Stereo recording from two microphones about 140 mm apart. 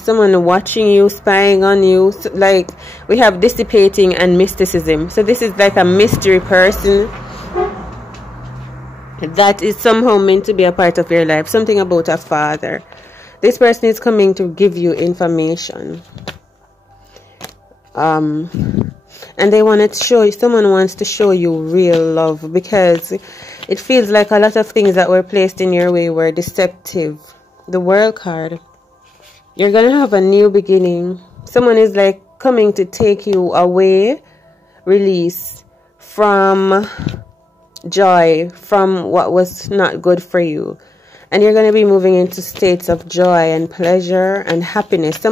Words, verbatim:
someone watching you, spying on you. So, like, we have dissipating and mysticism. So this is like a mystery person that is somehow meant to be a part of your life. Something about a father. This person is coming to give you information. Um, and they want to show you, someone wants to show you real love, because it feels like a lot of things that were placed in your way were deceptive. The World card. You're going to have a new beginning. Someone is like coming to take you away, release from joy, from what was not good for you. And you're going to be moving into states of joy and pleasure and happiness.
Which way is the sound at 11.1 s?
5° left (ahead or behind).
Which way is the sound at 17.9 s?
20° left (ahead or behind).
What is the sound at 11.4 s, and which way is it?
Speech, 20° left (ahead or behind).